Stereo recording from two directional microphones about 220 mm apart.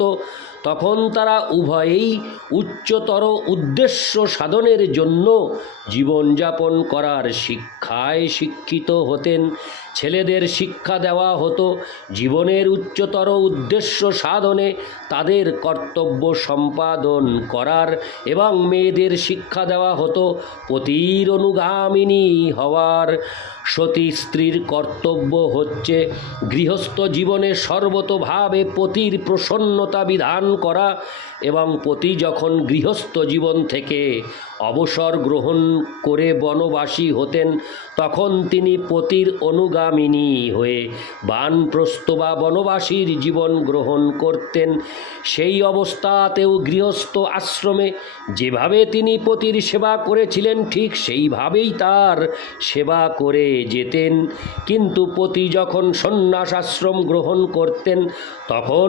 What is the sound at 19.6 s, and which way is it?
A man's voice, 50° left (ahead or behind).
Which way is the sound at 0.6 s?
50° left (ahead or behind).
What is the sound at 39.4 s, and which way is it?
A man's voice, 50° left (ahead or behind).